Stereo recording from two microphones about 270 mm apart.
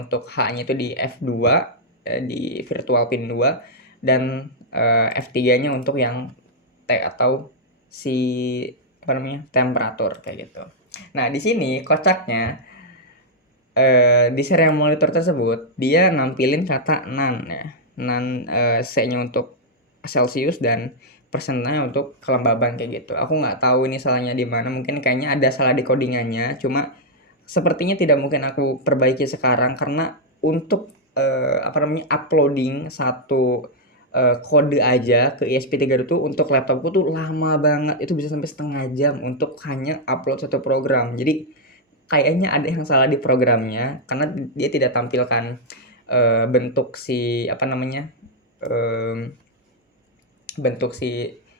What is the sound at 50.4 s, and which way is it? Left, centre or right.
Speech, left.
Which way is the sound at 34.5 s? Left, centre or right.
Left.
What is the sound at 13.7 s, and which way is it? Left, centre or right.
Speech, left.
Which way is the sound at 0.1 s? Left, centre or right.
Left.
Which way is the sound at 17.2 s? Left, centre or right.
Left.